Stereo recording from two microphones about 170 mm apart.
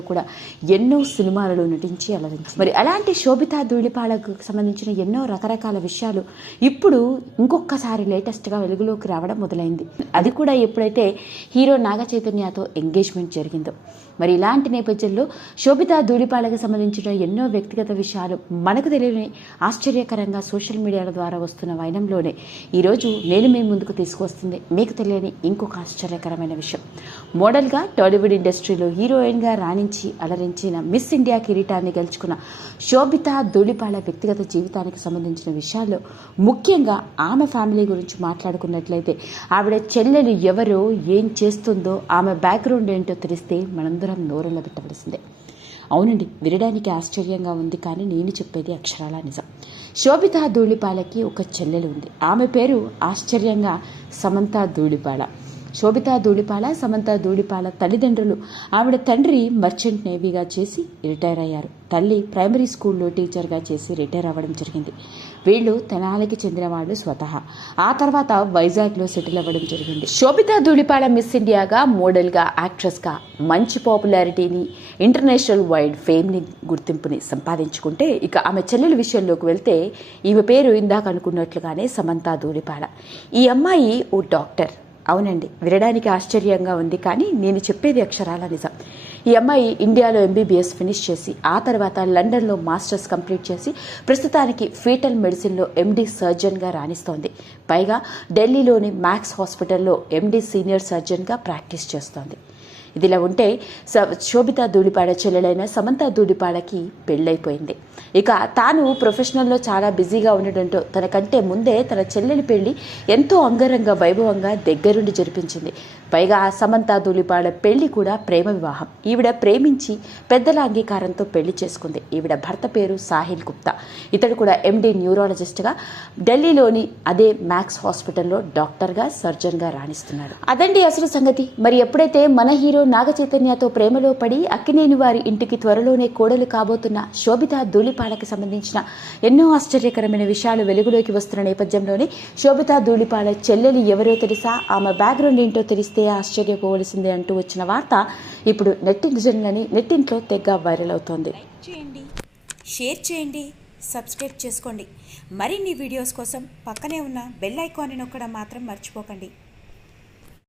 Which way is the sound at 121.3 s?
Centre (ahead or behind).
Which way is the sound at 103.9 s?
20° left (ahead or behind).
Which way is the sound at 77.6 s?
5° right (ahead or behind).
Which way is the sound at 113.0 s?
10° left (ahead or behind).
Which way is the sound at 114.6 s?
20° left (ahead or behind).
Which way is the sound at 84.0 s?
10° left (ahead or behind).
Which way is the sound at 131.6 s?
20° left (ahead or behind).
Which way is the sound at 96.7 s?
10° left (ahead or behind).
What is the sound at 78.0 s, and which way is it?
A woman's voice, 10° left (ahead or behind).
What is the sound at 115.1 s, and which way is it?
A woman's voice, centre (ahead or behind).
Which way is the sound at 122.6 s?
20° left (ahead or behind).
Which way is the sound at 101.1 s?
20° left (ahead or behind).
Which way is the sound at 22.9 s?
10° right (ahead or behind).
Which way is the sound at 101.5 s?
Centre (ahead or behind).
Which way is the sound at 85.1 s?
15° right (ahead or behind).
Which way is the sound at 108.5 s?
15° left (ahead or behind).